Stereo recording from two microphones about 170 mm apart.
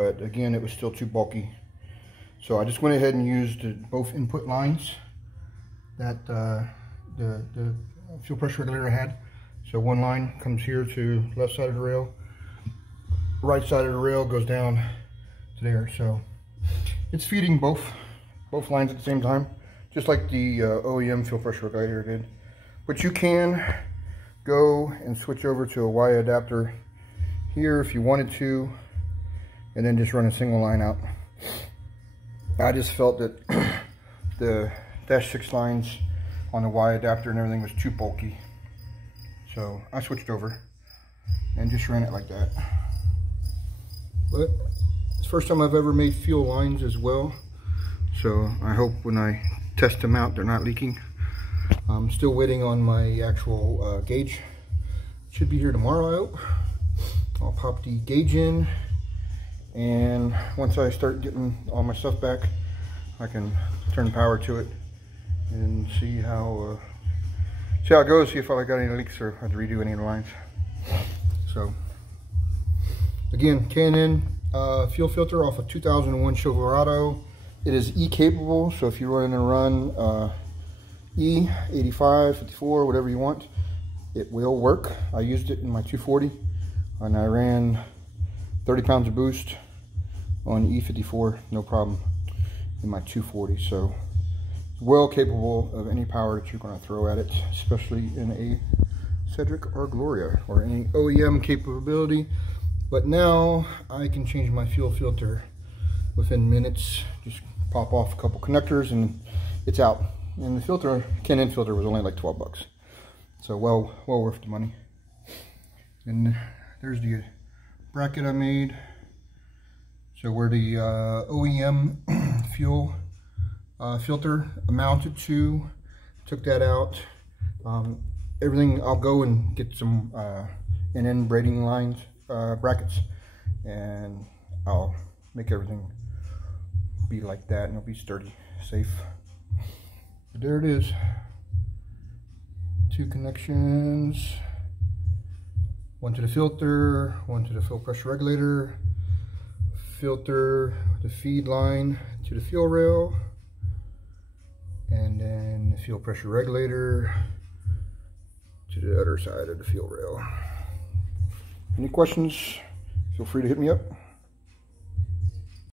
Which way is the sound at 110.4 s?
35° right (ahead or behind).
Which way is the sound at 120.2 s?
5° right (ahead or behind).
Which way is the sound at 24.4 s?
20° left (ahead or behind).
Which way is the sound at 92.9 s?
15° right (ahead or behind).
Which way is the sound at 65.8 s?
25° right (ahead or behind).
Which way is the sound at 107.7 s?
10° right (ahead or behind).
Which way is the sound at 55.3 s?
25° right (ahead or behind).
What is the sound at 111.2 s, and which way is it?
Speech, 15° right (ahead or behind).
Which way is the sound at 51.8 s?
30° right (ahead or behind).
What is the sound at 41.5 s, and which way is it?
Speech, 20° right (ahead or behind).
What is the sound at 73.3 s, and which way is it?
Speech, 10° right (ahead or behind).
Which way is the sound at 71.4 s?
15° right (ahead or behind).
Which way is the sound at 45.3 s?
25° right (ahead or behind).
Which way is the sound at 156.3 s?
10° right (ahead or behind).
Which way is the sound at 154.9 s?
10° right (ahead or behind).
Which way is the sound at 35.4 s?
15° right (ahead or behind).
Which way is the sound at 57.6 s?
20° right (ahead or behind).